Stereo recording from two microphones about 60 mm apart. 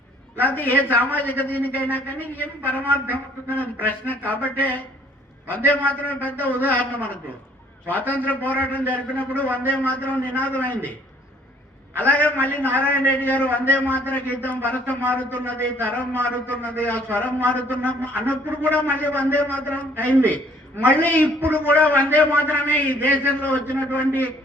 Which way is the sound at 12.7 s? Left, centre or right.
Left.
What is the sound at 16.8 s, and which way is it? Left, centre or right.
A man's voice, left.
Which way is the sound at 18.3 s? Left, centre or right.
Left.